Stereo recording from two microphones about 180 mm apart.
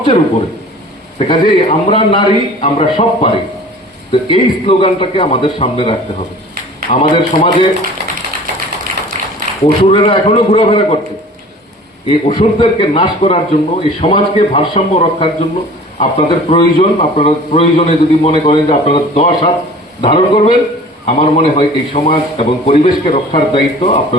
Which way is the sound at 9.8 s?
30° left (ahead or behind).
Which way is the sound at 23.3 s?
35° left (ahead or behind).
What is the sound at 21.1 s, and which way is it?
A man's voice, 35° left (ahead or behind).